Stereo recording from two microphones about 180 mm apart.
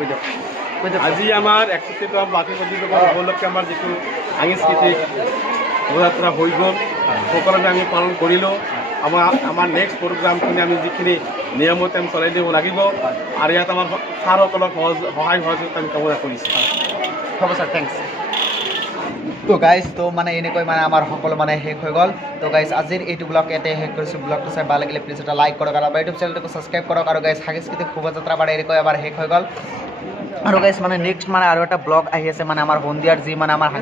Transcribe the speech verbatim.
আজি আমাৰ একষষ্ঠিতম বাৰ্ষিক ঐতিহ্যময় উপলক্ষে আমাৰ যিটো সাংস্কৃতিক শোভাযাত্ৰা হৈ গ'ল সকলোকে আমি পালন কৰিলোঁ। আমাৰ আমাৰ নেক্সট প্ৰগ্ৰামখিনি আমি যিখিনি নিয়মতে আমি চলাই দিব লাগিব আৰু ইয়াত আমাৰ ছাৰসকলক সহায় সহযোগিতা আমি কামনা কৰিছোঁ। হ'ব ছাৰ, থেংকছ। তো গাইজ তো মানে এনেকৈ মানে আমাৰ সকলো মানে শেষ হৈ গ'ল। তো গাইজ আজিৰ এইটো ব্লগ ইয়াতে শেষ কৰিছোঁ। ব্লগটো চাই ভাল লাগিলে প্লিজ এটা লাইক কৰক আৰু আমাৰ ইউটিউব চেনেলটোকে ছাবস্ক্ৰাইব কৰক। আৰু গাইজ সাংস্কৃতিক শোভাযাত্ৰা বাৰ এনেকৈ এবাৰ শেষ হৈ গ'ল। আৰু গাইজ মানে নেক্সট মানে আৰু এটা ব্লগ আহি আছে মানে আমাৰ সন্ধিয়াৰ যি মানে আমাৰ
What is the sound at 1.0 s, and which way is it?
A man's voice, 15° left (ahead or behind).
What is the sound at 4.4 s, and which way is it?
A man's voice, 15° left (ahead or behind).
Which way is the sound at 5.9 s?
15° left (ahead or behind).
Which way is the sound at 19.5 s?
Centre (ahead or behind).